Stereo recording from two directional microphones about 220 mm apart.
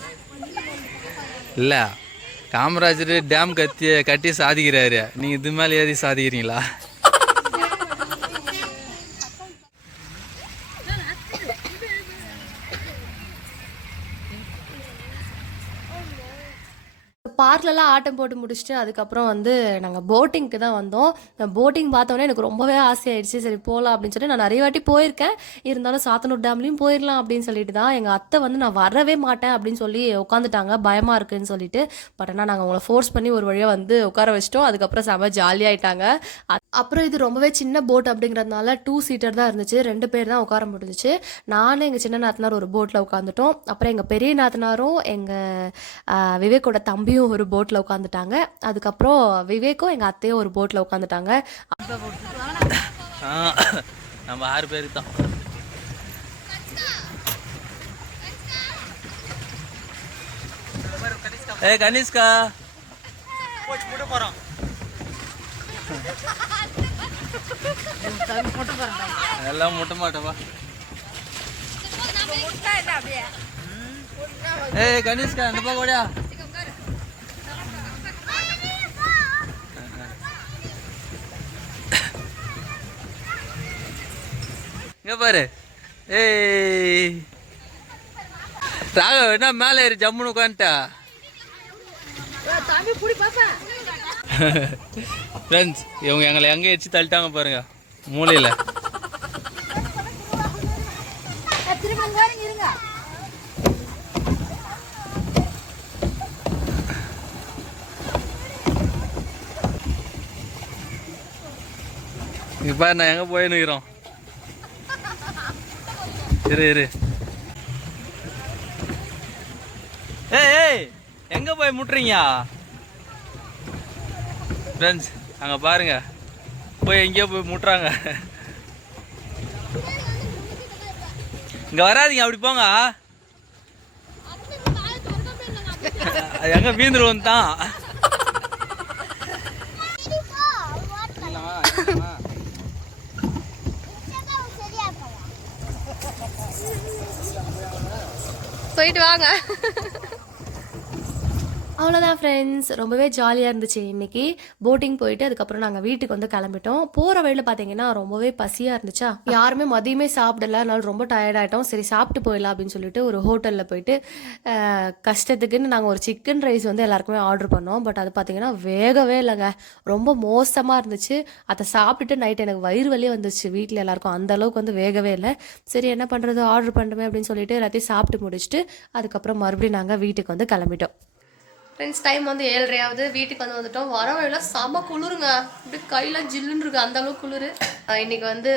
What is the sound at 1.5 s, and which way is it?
A man's voice, centre (ahead or behind).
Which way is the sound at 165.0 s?
50° right (ahead or behind).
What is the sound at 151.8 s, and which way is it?
A woman's voice, 50° right (ahead or behind).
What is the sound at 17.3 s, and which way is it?
Speech, 50° right (ahead or behind).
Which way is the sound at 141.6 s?
15° left (ahead or behind).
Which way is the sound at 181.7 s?
Centre (ahead or behind).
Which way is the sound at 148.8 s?
5° left (ahead or behind).